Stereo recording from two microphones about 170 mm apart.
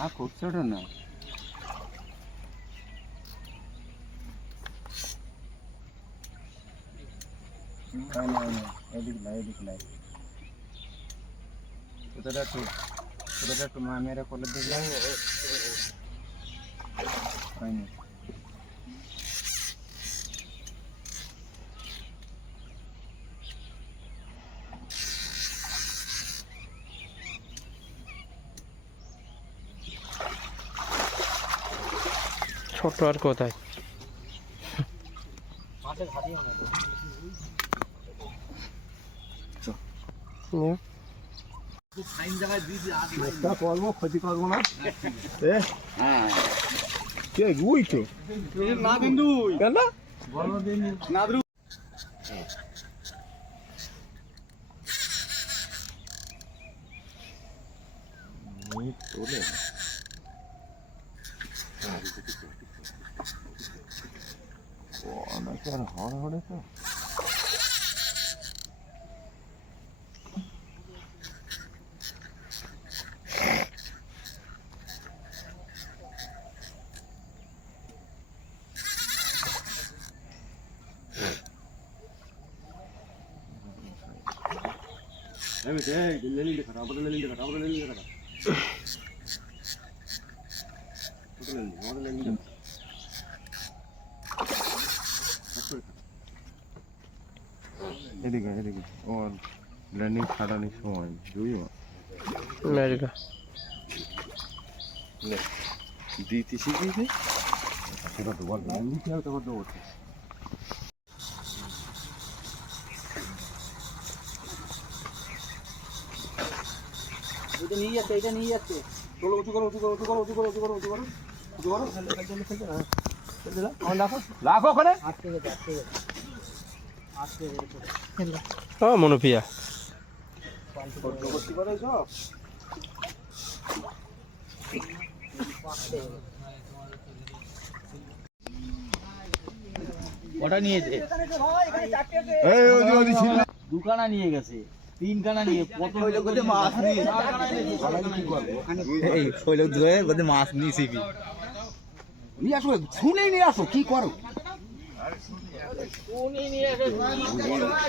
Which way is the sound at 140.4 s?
70° right (ahead or behind).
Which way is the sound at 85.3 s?
90° right.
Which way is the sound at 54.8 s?
90° right.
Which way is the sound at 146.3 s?
10° left (ahead or behind).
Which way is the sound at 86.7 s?
55° right (ahead or behind).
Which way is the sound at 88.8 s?
90° right.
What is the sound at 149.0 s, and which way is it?
A man's voice, 65° left (ahead or behind).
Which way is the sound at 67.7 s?
90° right.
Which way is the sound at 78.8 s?
90° right.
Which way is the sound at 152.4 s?
40° right (ahead or behind).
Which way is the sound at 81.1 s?
90° right.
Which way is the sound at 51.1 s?
35° left (ahead or behind).